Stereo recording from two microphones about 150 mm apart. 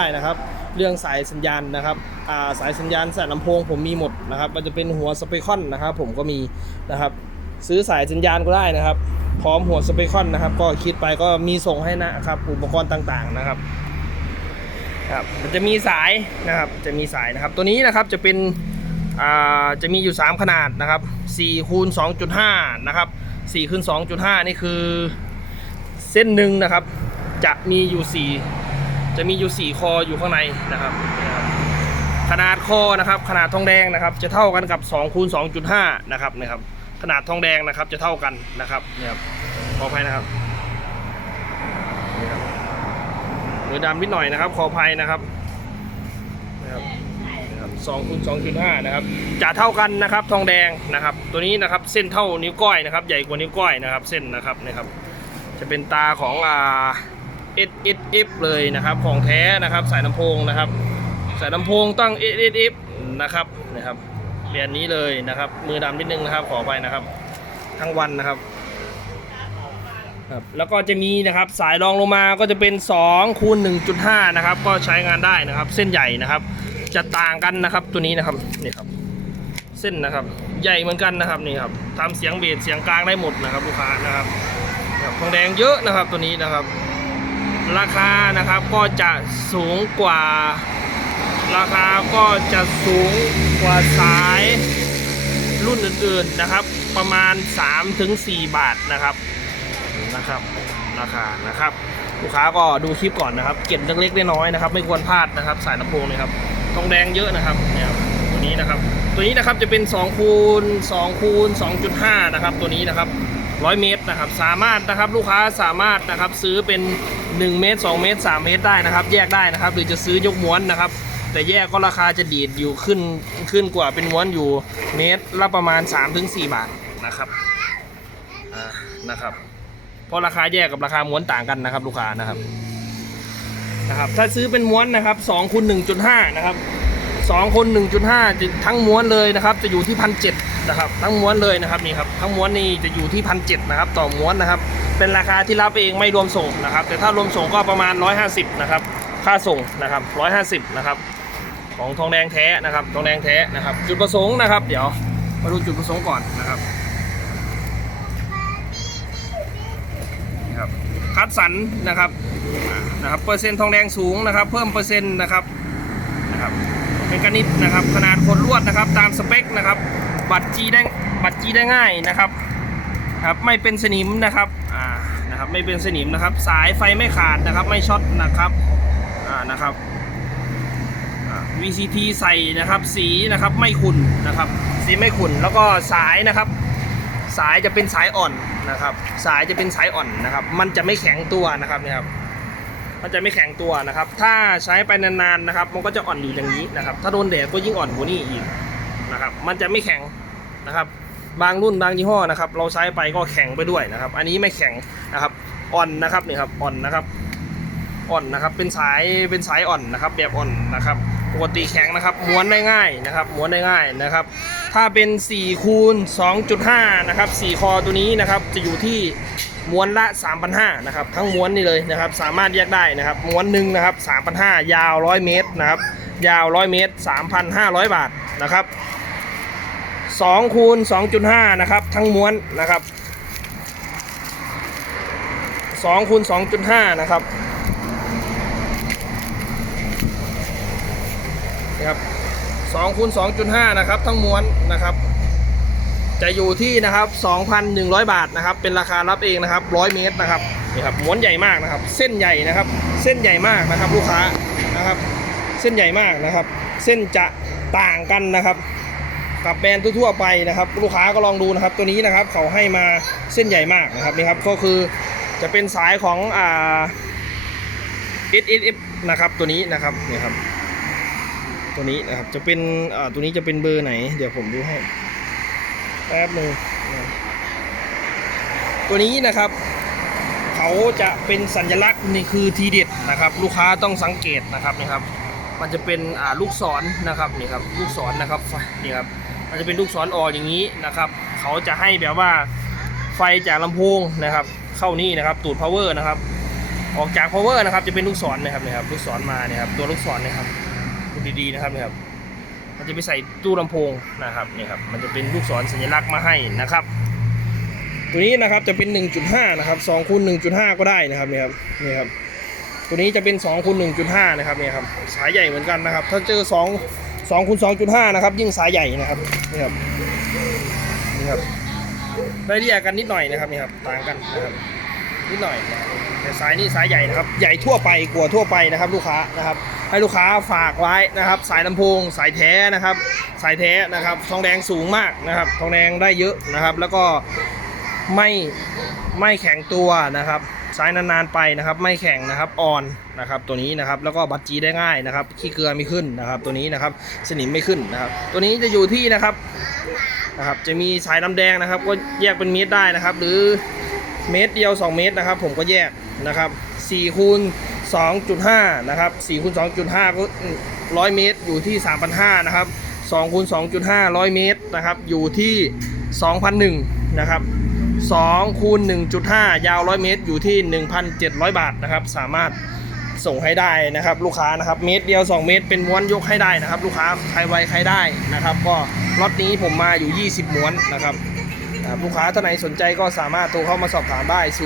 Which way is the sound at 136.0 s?
25° left (ahead or behind).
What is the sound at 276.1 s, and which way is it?
Speech, 70° left (ahead or behind).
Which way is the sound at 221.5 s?
45° left (ahead or behind).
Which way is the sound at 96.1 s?
5° left (ahead or behind).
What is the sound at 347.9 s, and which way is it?
Speech, 20° left (ahead or behind).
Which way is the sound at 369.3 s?
5° left (ahead or behind).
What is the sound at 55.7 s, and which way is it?
Speech, 15° left (ahead or behind).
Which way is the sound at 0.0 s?
40° right (ahead or behind).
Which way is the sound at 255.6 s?
45° left (ahead or behind).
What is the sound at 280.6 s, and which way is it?
Speech, 55° left (ahead or behind).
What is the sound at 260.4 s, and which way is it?
Speech, 40° left (ahead or behind).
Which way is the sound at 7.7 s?
40° right (ahead or behind).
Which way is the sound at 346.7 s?
30° left (ahead or behind).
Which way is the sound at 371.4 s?
15° left (ahead or behind).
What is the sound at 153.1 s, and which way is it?
Speech, 10° right (ahead or behind).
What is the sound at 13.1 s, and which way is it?
Speech, 25° right (ahead or behind).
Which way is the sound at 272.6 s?
75° left (ahead or behind).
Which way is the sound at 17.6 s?
30° left (ahead or behind).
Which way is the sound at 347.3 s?
50° left (ahead or behind).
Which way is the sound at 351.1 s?
5° left (ahead or behind).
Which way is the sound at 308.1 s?
65° left (ahead or behind).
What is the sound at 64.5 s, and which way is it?
Speech, 5° left (ahead or behind).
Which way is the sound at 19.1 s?
15° left (ahead or behind).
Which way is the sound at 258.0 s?
60° left (ahead or behind).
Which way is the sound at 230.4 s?
20° left (ahead or behind).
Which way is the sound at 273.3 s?
55° left (ahead or behind).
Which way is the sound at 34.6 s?
10° left (ahead or behind).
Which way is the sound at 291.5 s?
10° left (ahead or behind).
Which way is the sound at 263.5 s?
60° left (ahead or behind).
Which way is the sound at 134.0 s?
50° left (ahead or behind).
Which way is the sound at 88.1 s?
Centre (ahead or behind).